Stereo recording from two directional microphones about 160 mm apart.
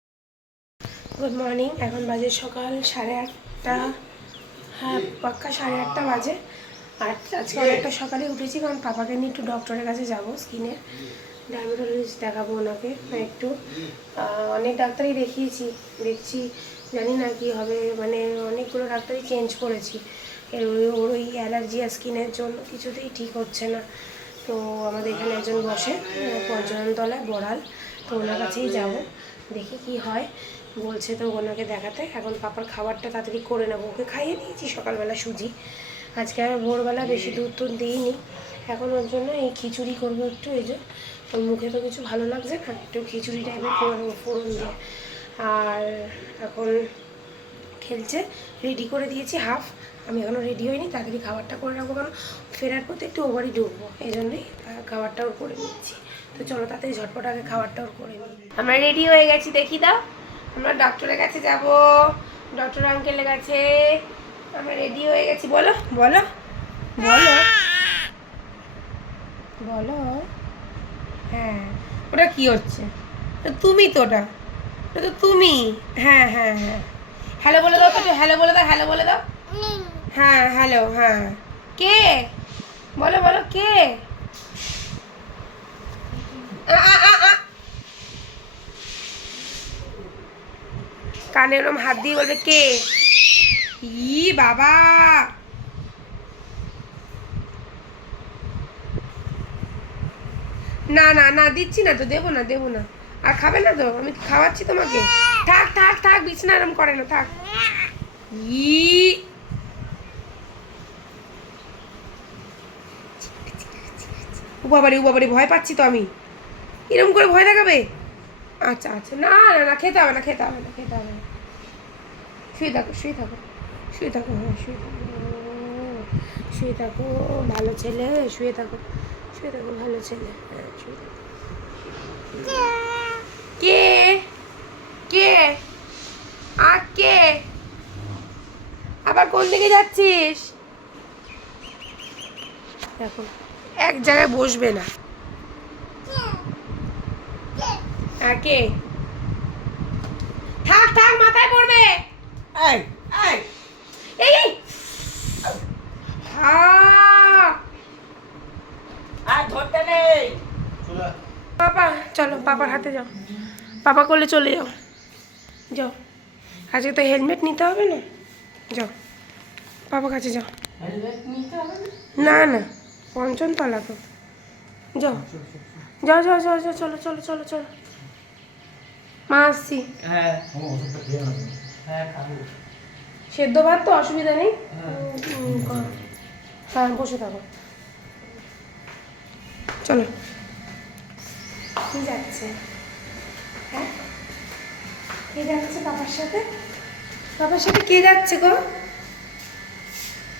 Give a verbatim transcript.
Good morning. এখন বাজে সকাল সাড়ে আটটা, হ্যাঁ পাক্কা সাড়ে আটটা বাজে। আর আজকে অনেকটা সকালে উঠেছি, কারণ পাপাকে নিয়ে একটু ডক্টরের কাছে যাব, স্কিনের ডার্মাটোলজিস্ট দেখাবো ওনাকে একটু। অনেক ডাক্তারই দেখিয়েছি, দেখছি জানি না কি হবে, মানে অনেকগুলো ডাক্তারই চেঞ্জ করেছি। এর ওর ওই অ্যালার্জি আর স্কিনের জন্য কিছুতেই ঠিক হচ্ছে না। তো আমাদের এখানে একজন বসে পঞ্চাননতলায়, বড়াল, তো ওনার কাছেই যাব, দেখি কি হয়। বলছে তো ওনাকে দেখাতে। এখন পাপার খাবারটা তাড়াতাড়ি করে নেবো, ওকে খাইয়ে দিয়েছি সকালবেলা সুজি। আজকে আর ভোরবেলা বেশি দুধ টুধ দিইনি। এখন ওর জন্য এই খিচুড়ি করবো একটু, এই যে ওর মুখে তো কিছু ভালো লাগছে না, একটু খিচুড়ি টাইপের করবো ফোড়ন দিয়ে। আর এখন খেলছে, রেডি করে দিয়েছি হাফ, আমি এখনও রেডি হইনি, তাড়াতাড়ি খাবারটা করে রাখবো, কারণ ফেরার পথে একটু ওভারই ঢুকবো, এই জন্যই খাবারটা ওর করে নিচ্ছি। তো চলো তাড়াতাড়ি ঝটপট আগে খাবারটা ওর করে নিই। আমরা রেডি হয়ে গেছি, দেখি দাও। আমরা ডক্টরের কাছে যাব, ডক্টর আঙ্কেলের কাছে আমরা রেডি হয়ে গেছি। বলো বলো বলো বলো হ্যাঁ ওটা কি হচ্ছে? তুমি তো ওটা ওটা তো তুমি। হ্যাঁ হ্যাঁ হ্যাঁ হ্যালো বলে দাও তো, হ্যালো বলে দাও, হ্যালো বলে দাও। হ্যাঁ হ্যালো, হ্যাঁ কে বলো বলো কে? কানে ওরম হাত দিয়ে বলবে কে। ই বাবা, না না না দিচ্ছি না তো, দেবো না দেবো না। আর খাবে না তো, আমি খাওয়াচ্ছি তোমাকে। থাক থাক থাক, বিছানা আরাম করে না, থাক। ই উবাবারি উবাবারি, ভয় পাচ্ছি তো আমি। এরকম করে ভয় দেখাবে? আচ্ছা আচ্ছা, না না না খেতে হবে না, খেতে হবে না, খেতে হবে না। শুয়ে থাকো শুয়ে থাকো শুয়ে থাকো, হ্যাঁ শুয়ে থাকো শুয়ে থাকো, ভালো ছেলে, শুয়ে থাকো শুয়ে থাকো, ভালো ছেলে, হ্যাঁ শুয়ে থাকো। কে কে আর কে? আবার কোন দিকে যাচ্ছিস? দেখো এক জায়গায় বসবে না। কে? থাক থাক, মাথায় পড়বে। এই এই এই আর ধরতে নেই। পাপা চলো, পাপার হাতে যাও, পাপা করলে চলে যাও যাও। আজকে তো হেলমেট নিতে হবে না, যাও পাপা কাছে যাও। না না পঞ্চমতলা তো, যাও যাও যাও যাও যাও, চলো চলো চলো চলো। মা আসছি। হ্যাঁ সেদ্ধ ভাত তো, অসুবিধা নেই। হ্যাঁ বসে থাকো, চলো। কি যাচ্ছে? হ্যাঁ কে যাচ্ছে পাপার সাথে? পাপার সাথে কে যাচ্ছে গো?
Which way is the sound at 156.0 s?
55° left (ahead or behind).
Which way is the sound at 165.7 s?
35° left (ahead or behind).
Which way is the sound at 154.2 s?
50° left (ahead or behind).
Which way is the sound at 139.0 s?
55° right (ahead or behind).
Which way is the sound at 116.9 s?
70° left (ahead or behind).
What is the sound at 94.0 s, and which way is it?
A woman's voice, 65° left (ahead or behind).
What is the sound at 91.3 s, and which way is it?
A woman's voice, 10° right (ahead or behind).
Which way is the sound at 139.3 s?
30° right (ahead or behind).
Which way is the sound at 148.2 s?
45° left (ahead or behind).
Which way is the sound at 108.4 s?
60° left (ahead or behind).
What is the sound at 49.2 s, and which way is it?
A woman's voice, 15° right (ahead or behind).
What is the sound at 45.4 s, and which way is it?
A woman's voice, 15° right (ahead or behind).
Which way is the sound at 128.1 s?
90° right.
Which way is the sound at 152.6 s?
30° right (ahead or behind).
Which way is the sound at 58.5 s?
10° left (ahead or behind).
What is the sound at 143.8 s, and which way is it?
A woman's voice, 5° left (ahead or behind).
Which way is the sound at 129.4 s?
90° right.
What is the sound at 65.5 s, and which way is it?
A woman's voice, 55° left (ahead or behind).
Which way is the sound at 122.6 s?
55° left (ahead or behind).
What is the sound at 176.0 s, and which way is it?
A woman's voice, 15° left (ahead or behind).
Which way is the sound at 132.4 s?
5° right (ahead or behind).